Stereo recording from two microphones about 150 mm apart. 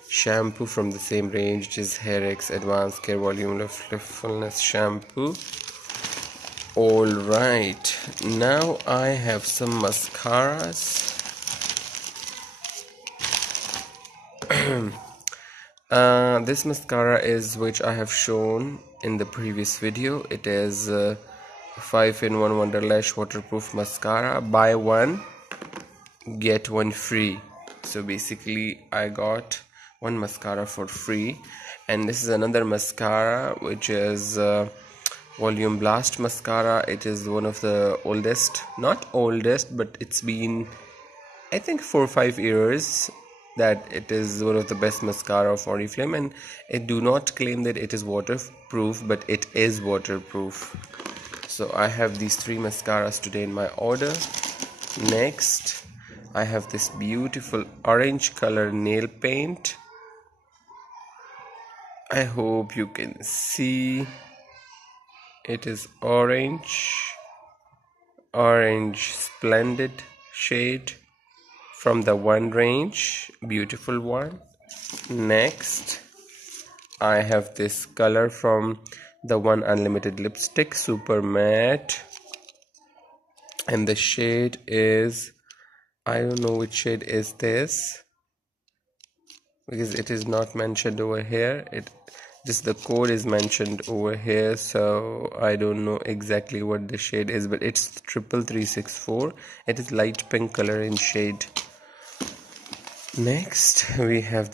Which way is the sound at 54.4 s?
35° left (ahead or behind).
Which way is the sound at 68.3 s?
10° left (ahead or behind).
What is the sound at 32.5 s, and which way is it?
Speech, 10° left (ahead or behind).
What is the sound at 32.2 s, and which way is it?
Speech, 25° left (ahead or behind).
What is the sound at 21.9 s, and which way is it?
Speech, 20° left (ahead or behind).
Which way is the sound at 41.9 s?
10° left (ahead or behind).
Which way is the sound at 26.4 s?
20° left (ahead or behind).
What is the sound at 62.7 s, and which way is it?
Speech, 15° left (ahead or behind).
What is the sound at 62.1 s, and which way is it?
Speech, 15° left (ahead or behind).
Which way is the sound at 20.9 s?
20° left (ahead or behind).